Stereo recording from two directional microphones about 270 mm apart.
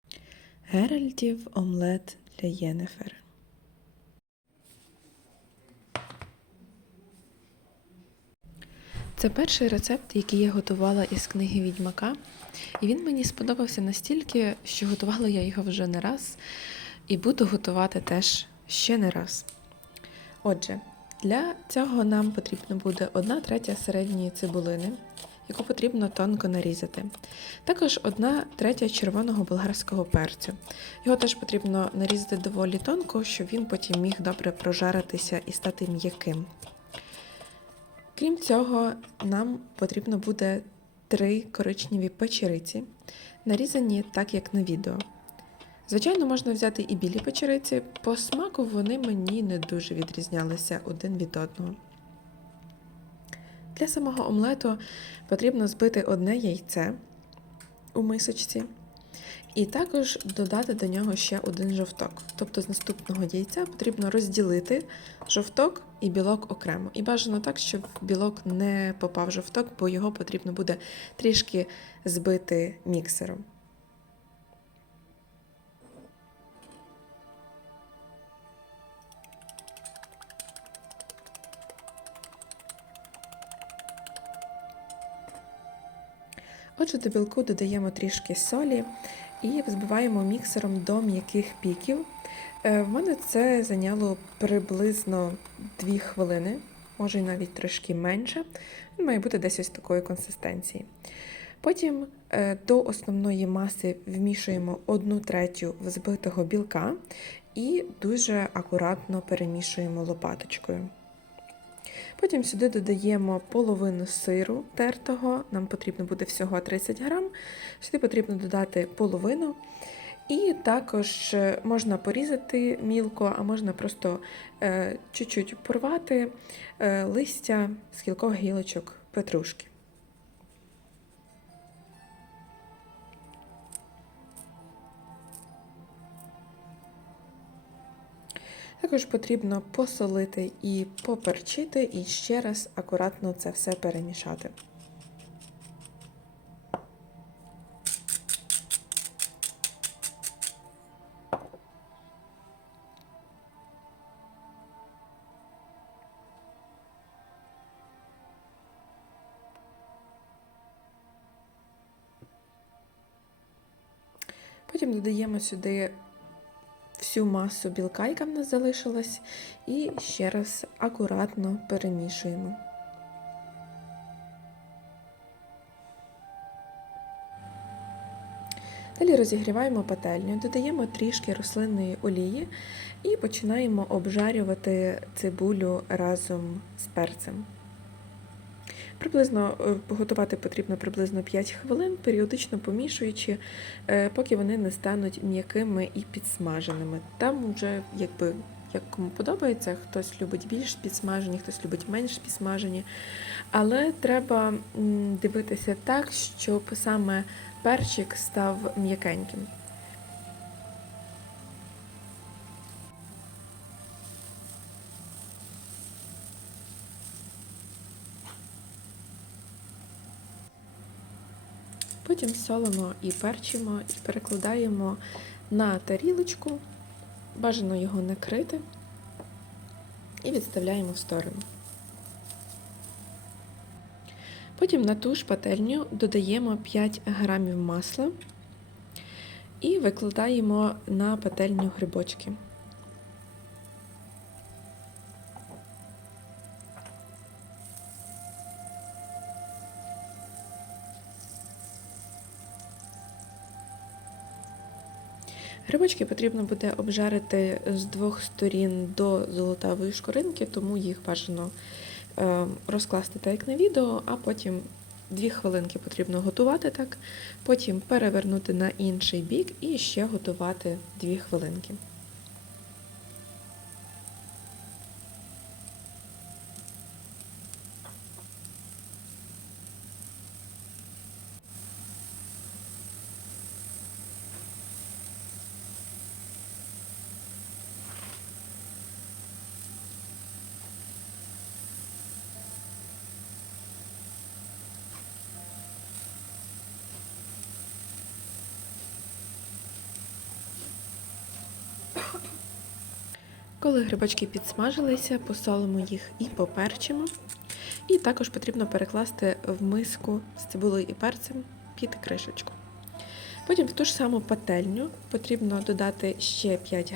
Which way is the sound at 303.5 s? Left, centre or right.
Left.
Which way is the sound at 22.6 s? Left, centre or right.
Left.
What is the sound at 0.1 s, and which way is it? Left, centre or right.
Speech, left.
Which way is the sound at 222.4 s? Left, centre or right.
Left.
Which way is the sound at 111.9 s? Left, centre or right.
Centre.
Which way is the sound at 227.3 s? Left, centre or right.
Left.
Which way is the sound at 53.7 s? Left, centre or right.
Left.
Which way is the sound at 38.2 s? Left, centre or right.
Left.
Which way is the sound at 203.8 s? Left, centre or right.
Centre.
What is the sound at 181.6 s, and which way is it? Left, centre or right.
A woman's voice, centre.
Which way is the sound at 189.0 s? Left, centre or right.
Left.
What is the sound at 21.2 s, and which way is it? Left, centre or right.
Speech, left.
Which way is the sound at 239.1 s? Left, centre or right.
Left.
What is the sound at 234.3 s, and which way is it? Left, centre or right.
A woman's voice, left.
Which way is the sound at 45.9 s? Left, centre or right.
Left.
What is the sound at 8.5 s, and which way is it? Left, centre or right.
Speech, left.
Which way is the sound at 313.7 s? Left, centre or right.
Left.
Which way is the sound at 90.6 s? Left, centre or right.
Left.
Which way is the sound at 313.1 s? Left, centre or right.
Left.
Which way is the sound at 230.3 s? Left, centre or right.
Left.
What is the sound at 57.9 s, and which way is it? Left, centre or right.
Speech, left.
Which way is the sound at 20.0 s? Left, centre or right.
Left.